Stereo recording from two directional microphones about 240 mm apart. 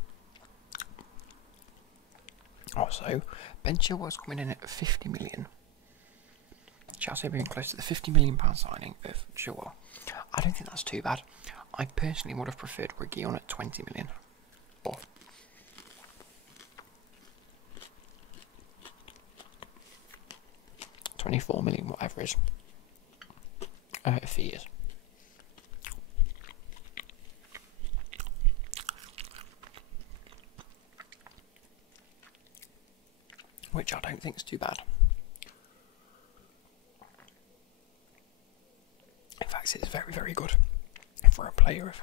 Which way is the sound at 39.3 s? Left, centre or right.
Centre.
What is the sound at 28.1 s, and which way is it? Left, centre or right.
Biting, right.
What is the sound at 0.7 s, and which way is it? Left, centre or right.
Chewing, left.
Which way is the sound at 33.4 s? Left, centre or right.
Left.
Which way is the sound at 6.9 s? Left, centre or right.
Centre.